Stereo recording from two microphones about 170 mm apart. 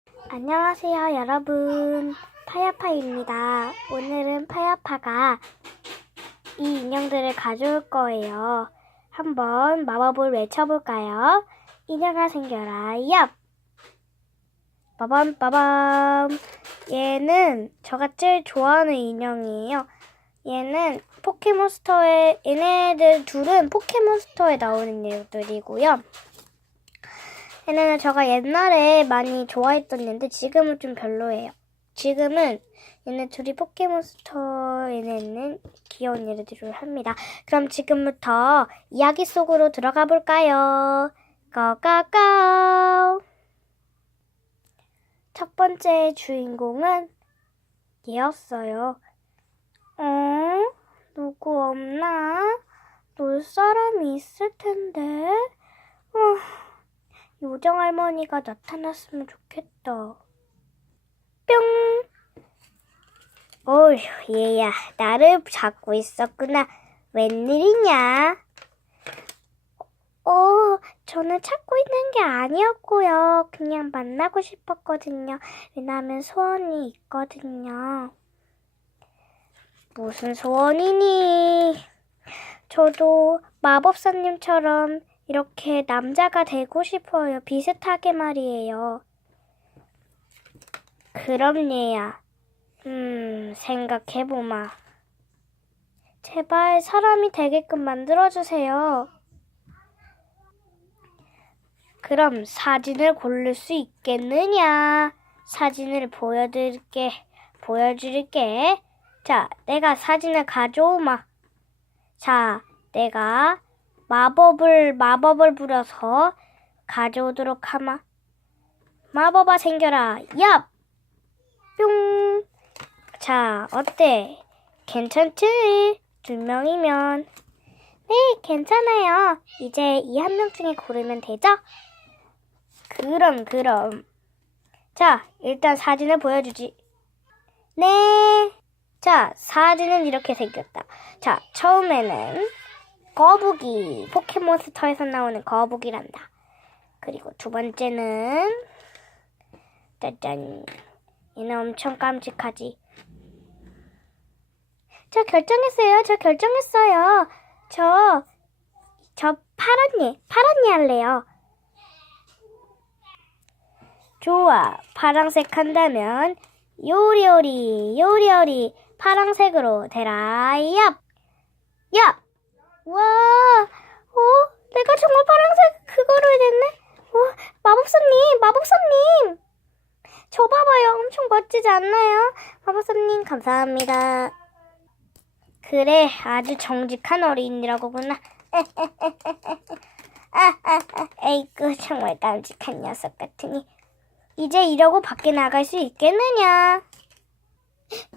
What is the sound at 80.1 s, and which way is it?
A child's voice, 10° right (ahead or behind).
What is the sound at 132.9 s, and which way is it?
Speech, 10° left (ahead or behind).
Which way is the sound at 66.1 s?
10° left (ahead or behind).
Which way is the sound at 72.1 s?
5° left (ahead or behind).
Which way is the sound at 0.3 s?
5° right (ahead or behind).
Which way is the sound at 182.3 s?
10° left (ahead or behind).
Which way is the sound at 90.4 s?
35° right (ahead or behind).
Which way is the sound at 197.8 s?
15° left (ahead or behind).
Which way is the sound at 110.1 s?
5° left (ahead or behind).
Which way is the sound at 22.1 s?
5° right (ahead or behind).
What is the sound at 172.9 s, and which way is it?
Babbling, 5° left (ahead or behind).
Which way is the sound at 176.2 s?
10° left (ahead or behind).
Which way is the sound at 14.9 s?
5° left (ahead or behind).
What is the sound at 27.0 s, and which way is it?
A child's voice, 5° left (ahead or behind).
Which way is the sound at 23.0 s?
Centre (ahead or behind).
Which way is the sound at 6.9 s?
10° right (ahead or behind).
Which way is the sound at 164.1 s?
10° left (ahead or behind).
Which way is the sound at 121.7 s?
Centre (ahead or behind).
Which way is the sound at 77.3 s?
5° right (ahead or behind).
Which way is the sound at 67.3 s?
10° left (ahead or behind).